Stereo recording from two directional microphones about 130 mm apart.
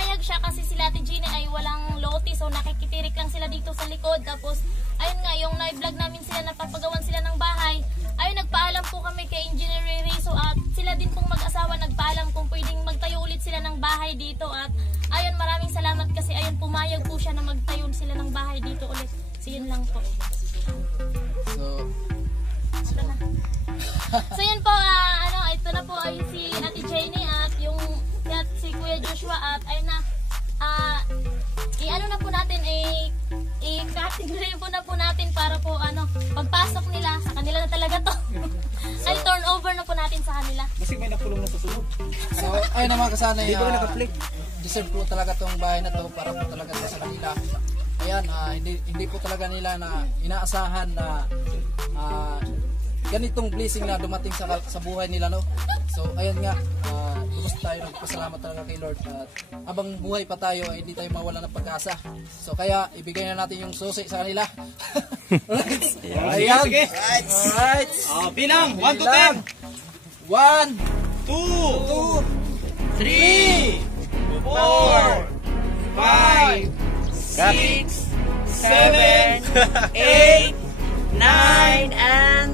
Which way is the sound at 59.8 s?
25° right (ahead or behind).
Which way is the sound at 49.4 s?
25° right (ahead or behind).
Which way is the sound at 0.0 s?
Centre (ahead or behind).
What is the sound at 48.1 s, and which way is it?
Music, 25° right (ahead or behind).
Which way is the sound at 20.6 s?
Centre (ahead or behind).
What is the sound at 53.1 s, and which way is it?
Speech, centre (ahead or behind).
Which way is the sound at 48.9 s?
Centre (ahead or behind).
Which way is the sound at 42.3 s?
25° right (ahead or behind).